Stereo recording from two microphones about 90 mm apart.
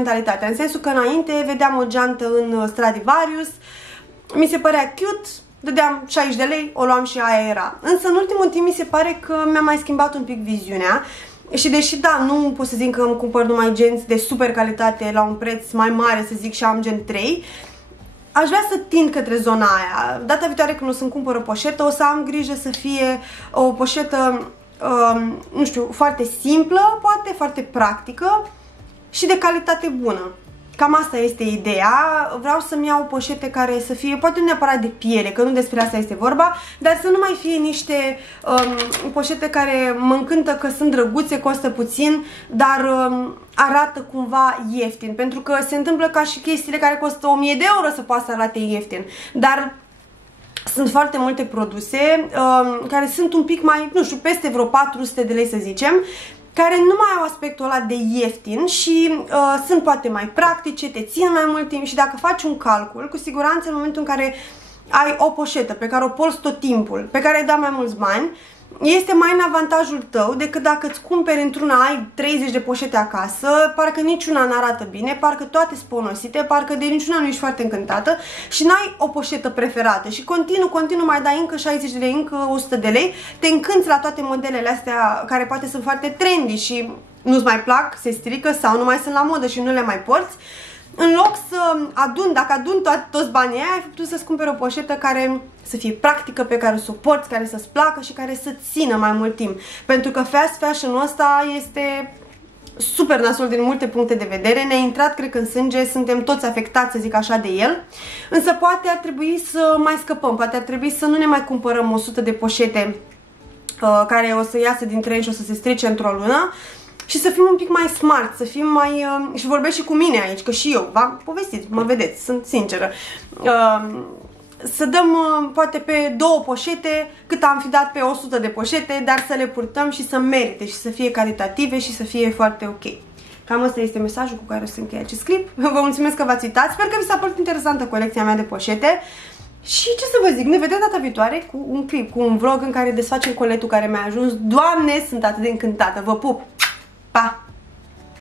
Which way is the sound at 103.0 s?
10° right (ahead or behind).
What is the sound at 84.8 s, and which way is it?
A woman's voice, 5° right (ahead or behind).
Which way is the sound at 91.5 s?
5° right (ahead or behind).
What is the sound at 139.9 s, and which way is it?
A woman's voice, 15° right (ahead or behind).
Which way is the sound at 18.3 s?
10° right (ahead or behind).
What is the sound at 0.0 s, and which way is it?
A woman's voice, 10° right (ahead or behind).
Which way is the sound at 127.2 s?
5° right (ahead or behind).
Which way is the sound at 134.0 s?
Centre (ahead or behind).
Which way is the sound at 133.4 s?
15° left (ahead or behind).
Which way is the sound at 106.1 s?
10° right (ahead or behind).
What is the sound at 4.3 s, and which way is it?
A woman's voice, 5° right (ahead or behind).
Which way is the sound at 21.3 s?
5° right (ahead or behind).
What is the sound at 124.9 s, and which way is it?
Speech, 5° right (ahead or behind).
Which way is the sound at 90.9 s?
5° right (ahead or behind).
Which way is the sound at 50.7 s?
10° right (ahead or behind).